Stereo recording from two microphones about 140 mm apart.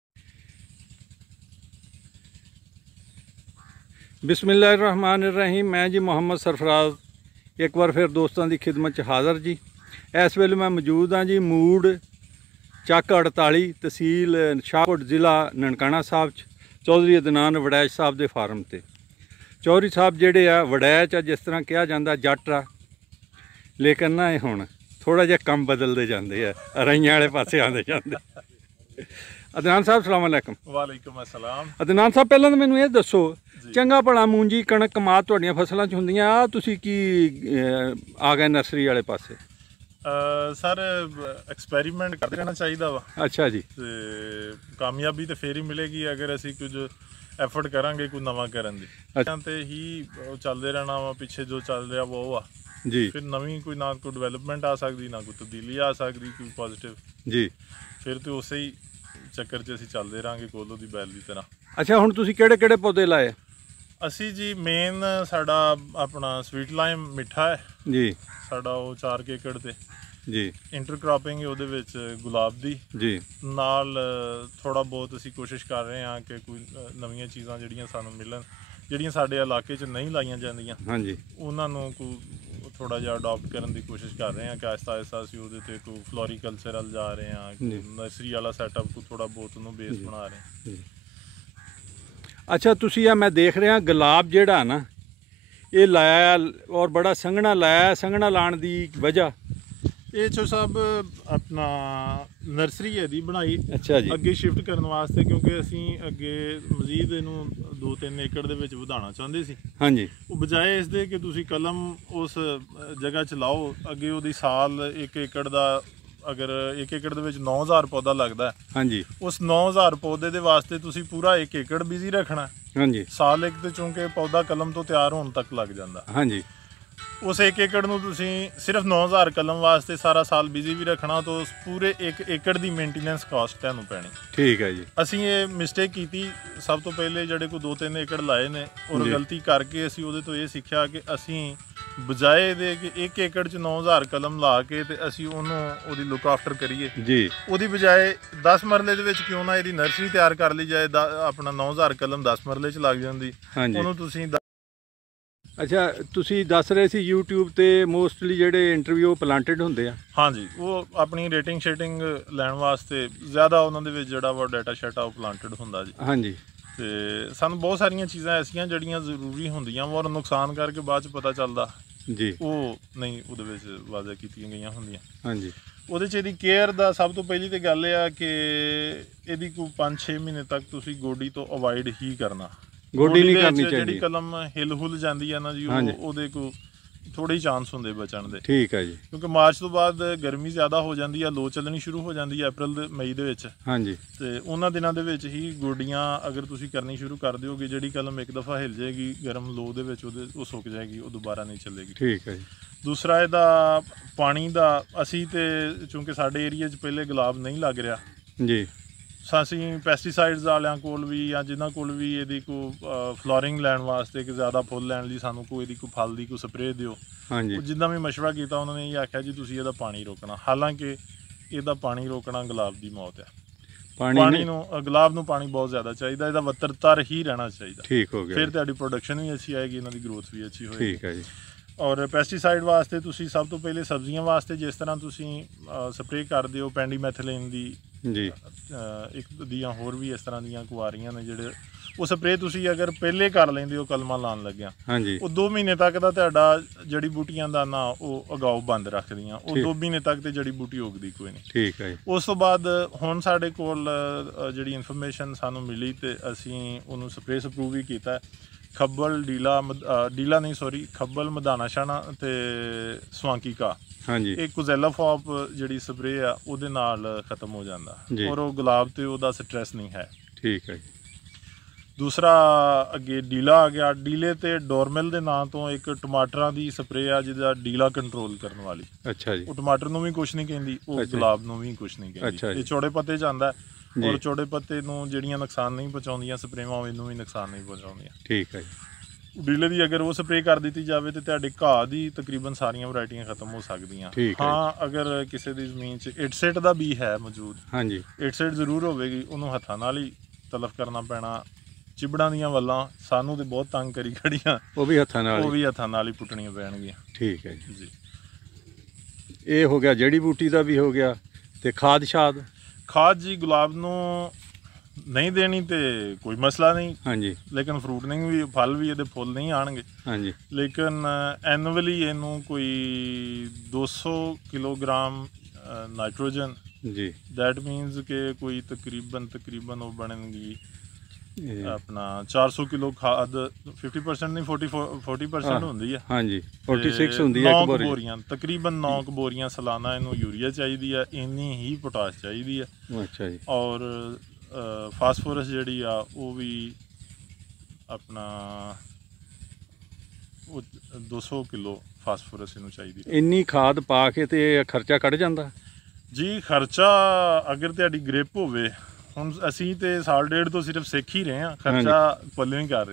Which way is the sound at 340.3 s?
10° right (ahead or behind).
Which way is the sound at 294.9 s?
15° right (ahead or behind).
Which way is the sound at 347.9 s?
10° right (ahead or behind).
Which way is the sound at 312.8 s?
15° right (ahead or behind).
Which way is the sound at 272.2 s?
15° right (ahead or behind).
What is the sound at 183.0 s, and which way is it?
Speech, 5° right (ahead or behind).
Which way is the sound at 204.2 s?
20° right (ahead or behind).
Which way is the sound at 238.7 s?
20° right (ahead or behind).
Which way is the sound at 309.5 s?
5° right (ahead or behind).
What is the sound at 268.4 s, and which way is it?
Speech, 10° right (ahead or behind).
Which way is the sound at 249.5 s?
10° right (ahead or behind).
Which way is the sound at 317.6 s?
10° right (ahead or behind).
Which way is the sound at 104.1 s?
85° left.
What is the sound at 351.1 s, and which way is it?
Speech, 15° right (ahead or behind).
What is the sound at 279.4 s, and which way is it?
Speech, 10° right (ahead or behind).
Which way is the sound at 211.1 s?
15° right (ahead or behind).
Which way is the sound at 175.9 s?
15° right (ahead or behind).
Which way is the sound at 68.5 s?
10° right (ahead or behind).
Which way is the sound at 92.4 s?
Centre (ahead or behind).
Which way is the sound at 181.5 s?
15° right (ahead or behind).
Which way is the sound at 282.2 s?
Centre (ahead or behind).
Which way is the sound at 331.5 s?
10° right (ahead or behind).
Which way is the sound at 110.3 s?
65° left (ahead or behind).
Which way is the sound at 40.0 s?
10° right (ahead or behind).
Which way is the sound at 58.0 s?
10° right (ahead or behind).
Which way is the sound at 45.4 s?
10° right (ahead or behind).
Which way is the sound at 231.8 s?
20° right (ahead or behind).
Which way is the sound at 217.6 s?
15° right (ahead or behind).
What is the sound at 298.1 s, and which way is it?
Speech, 15° right (ahead or behind).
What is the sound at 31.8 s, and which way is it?
Speech, 5° left (ahead or behind).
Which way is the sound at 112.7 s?
40° left (ahead or behind).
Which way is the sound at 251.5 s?
5° right (ahead or behind).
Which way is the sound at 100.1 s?
90° left.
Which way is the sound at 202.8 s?
15° right (ahead or behind).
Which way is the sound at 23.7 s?
5° left (ahead or behind).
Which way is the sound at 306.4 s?
20° right (ahead or behind).